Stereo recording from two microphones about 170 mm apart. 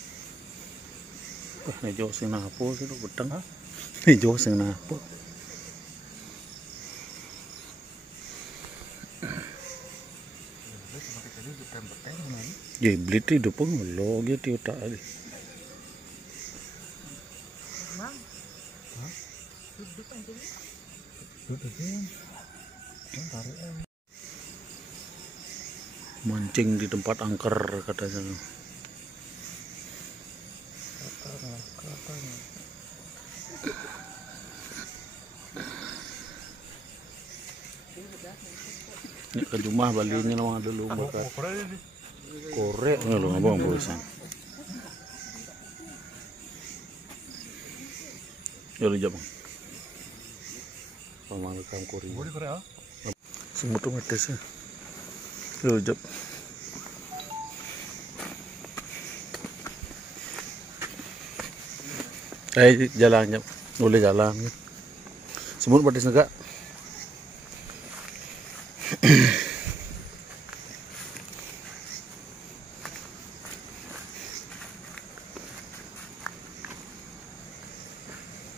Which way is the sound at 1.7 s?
15° right (ahead or behind).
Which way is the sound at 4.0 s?
10° left (ahead or behind).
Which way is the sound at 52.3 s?
25° right (ahead or behind).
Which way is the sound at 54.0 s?
10° left (ahead or behind).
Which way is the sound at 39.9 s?
30° right (ahead or behind).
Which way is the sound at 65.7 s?
15° right (ahead or behind).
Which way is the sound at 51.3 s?
45° right (ahead or behind).